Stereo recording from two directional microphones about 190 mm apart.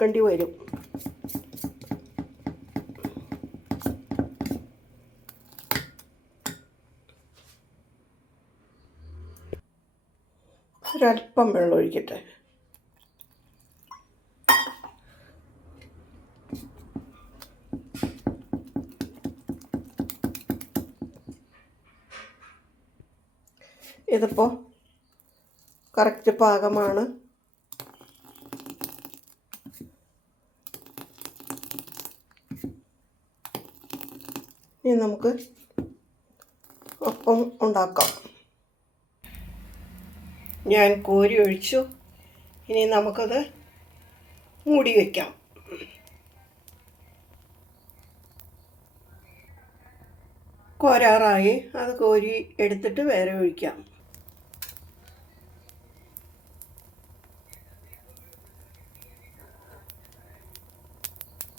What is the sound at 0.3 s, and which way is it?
Cutlery, centre (ahead or behind).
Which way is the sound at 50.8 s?
10° left (ahead or behind).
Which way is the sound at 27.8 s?
5° right (ahead or behind).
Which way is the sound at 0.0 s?
10° left (ahead or behind).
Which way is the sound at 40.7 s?
10° left (ahead or behind).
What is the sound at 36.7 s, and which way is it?
Crumpling, 10° right (ahead or behind).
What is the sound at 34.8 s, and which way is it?
Speech, 15° left (ahead or behind).